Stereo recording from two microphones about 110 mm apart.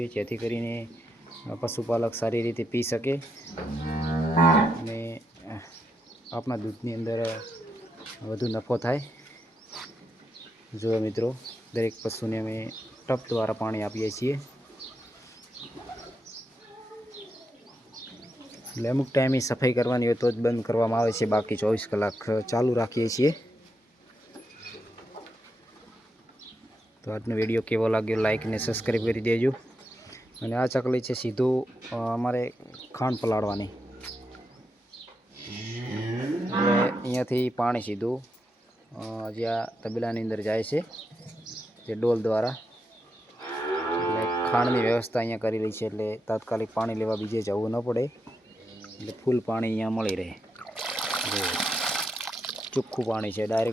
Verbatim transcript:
જેથી કરીને પશુપાલક સારી રીતે પી શકે અને આપણા દૂધની અંદર વધુ નફો થાય। જો મિત્રો દરેક પશુને અમે ટપ દ્વારા પાણી આપીએ છીએ એટલે અમુક ટાઈમે સફાઈ કરવાની હોય તો જ બંધ કરવામાં આવે છે, બાકી ચોવીસ કલાક ચાલુ રાખીએ છીએ। તો આજનો વિડીયો કેવો લાગ્યો લાઈક અને સબસ્ક્રાઈબ કરી દેજો। અને આ ચકલી છે સીધું અમારે ખાંડ પલાળવાની, એટલે અહીંયાથી પાણી સીધું જે આ તબેલાની અંદર જાય છે જે ડોલ દ્વારા, એટલે ખાંડની વ્યવસ્થા અહીંયા કરેલી છે, એટલે તાત્કાલિક પાણી લેવા બીજે જવું ન પડે, એટલે ફૂલ પાણી અહીંયા મળી રહે। ચોખ્ખું પાણી છે ડાયરેક્ટ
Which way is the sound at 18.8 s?
20° left (ahead or behind).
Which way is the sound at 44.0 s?
25° left (ahead or behind).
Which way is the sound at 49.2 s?
20° left (ahead or behind).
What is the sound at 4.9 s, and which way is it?
Pigeon, 25° left (ahead or behind).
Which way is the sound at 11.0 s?
25° left (ahead or behind).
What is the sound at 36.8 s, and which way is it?
Speech, 20° left (ahead or behind).